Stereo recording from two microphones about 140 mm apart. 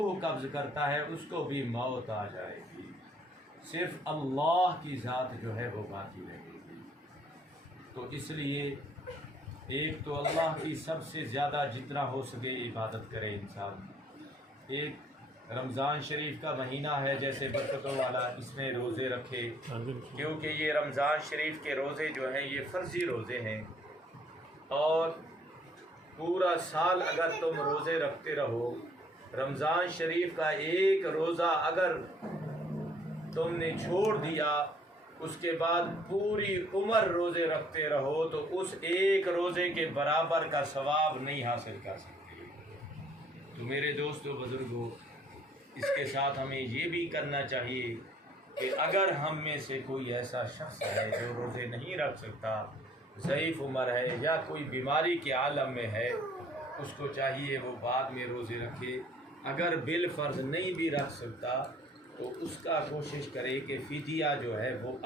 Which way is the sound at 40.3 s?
25° right (ahead or behind).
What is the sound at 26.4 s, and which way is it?
Speech, 10° left (ahead or behind).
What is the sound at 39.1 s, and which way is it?
Speech, centre (ahead or behind).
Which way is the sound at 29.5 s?
5° left (ahead or behind).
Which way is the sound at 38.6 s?
15° left (ahead or behind).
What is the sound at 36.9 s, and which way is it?
A man's voice, 35° left (ahead or behind).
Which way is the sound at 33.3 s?
20° left (ahead or behind).